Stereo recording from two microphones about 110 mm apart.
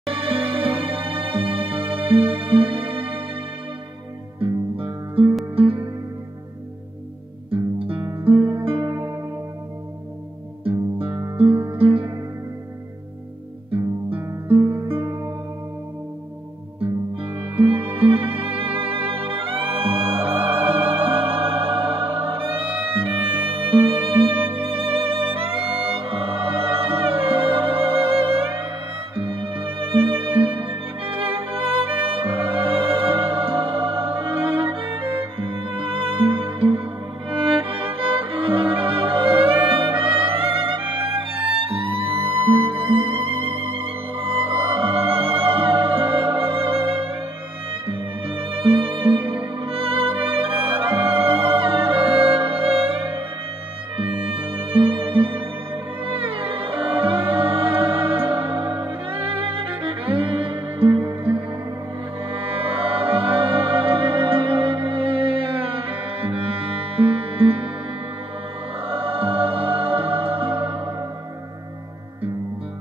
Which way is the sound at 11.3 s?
45° right (ahead or behind).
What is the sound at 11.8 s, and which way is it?
Music, 55° right (ahead or behind).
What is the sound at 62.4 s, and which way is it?
Music, 55° right (ahead or behind).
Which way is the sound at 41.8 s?
55° right (ahead or behind).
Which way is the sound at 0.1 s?
55° right (ahead or behind).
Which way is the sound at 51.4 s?
55° right (ahead or behind).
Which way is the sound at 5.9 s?
30° right (ahead or behind).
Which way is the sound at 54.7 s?
55° right (ahead or behind).